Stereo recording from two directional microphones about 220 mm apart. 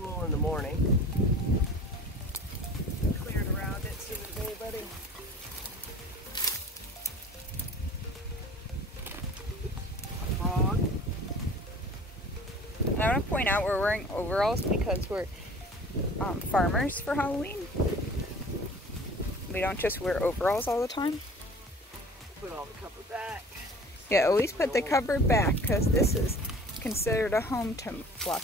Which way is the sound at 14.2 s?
Centre (ahead or behind).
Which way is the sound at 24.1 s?
15° left (ahead or behind).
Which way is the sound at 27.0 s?
10° left (ahead or behind).